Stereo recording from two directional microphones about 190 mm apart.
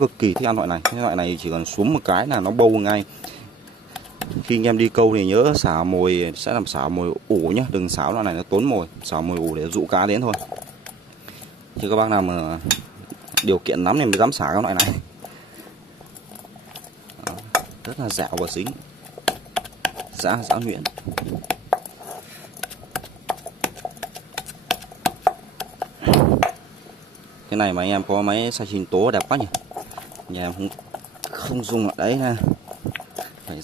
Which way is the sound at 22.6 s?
Centre (ahead or behind).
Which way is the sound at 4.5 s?
30° right (ahead or behind).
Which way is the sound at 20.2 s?
30° right (ahead or behind).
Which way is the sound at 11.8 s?
30° right (ahead or behind).